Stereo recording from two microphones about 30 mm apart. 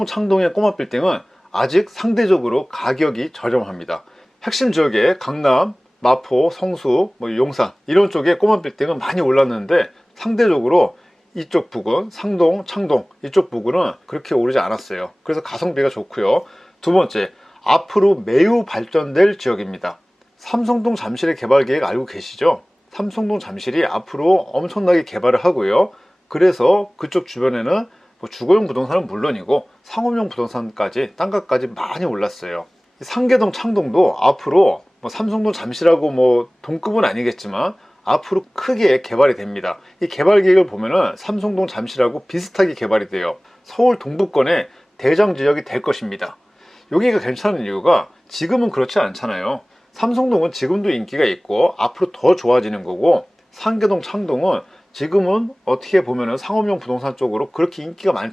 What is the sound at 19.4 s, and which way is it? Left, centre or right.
Speech, centre.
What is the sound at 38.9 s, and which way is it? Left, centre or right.
Speech, centre.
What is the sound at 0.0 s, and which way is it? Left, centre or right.
Speech, centre.